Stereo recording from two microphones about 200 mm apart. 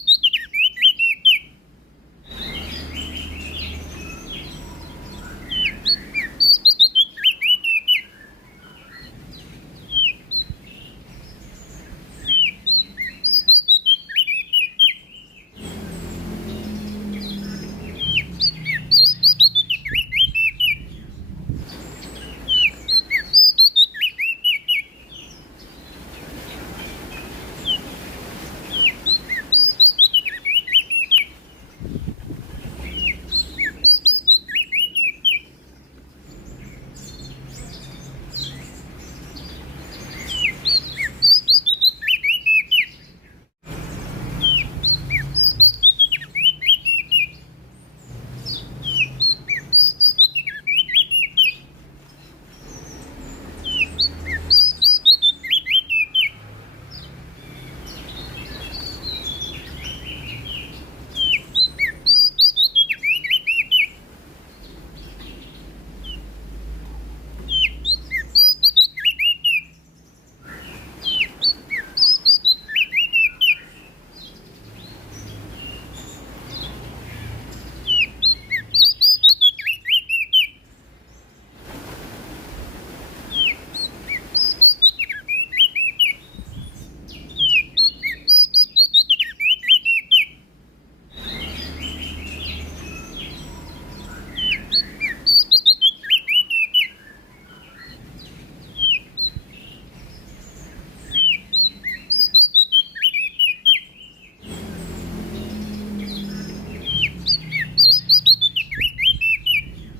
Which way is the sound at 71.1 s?
Centre (ahead or behind).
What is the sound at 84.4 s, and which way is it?
Chirp, 10° left (ahead or behind).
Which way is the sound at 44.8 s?
10° left (ahead or behind).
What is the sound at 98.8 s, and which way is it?
Chirp, 10° left (ahead or behind).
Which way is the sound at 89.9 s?
Centre (ahead or behind).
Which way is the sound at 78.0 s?
5° left (ahead or behind).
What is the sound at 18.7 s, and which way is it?
Chirp, centre (ahead or behind).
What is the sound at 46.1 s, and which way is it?
Bird, 10° left (ahead or behind).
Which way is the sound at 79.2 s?
Centre (ahead or behind).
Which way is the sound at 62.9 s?
Centre (ahead or behind).